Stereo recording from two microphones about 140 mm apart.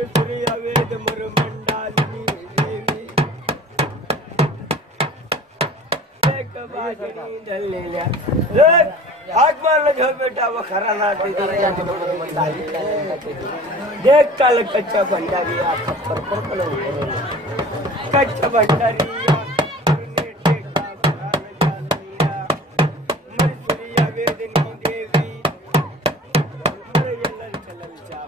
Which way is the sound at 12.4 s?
30° right (ahead or behind).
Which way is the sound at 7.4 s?
40° right (ahead or behind).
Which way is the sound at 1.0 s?
40° right (ahead or behind).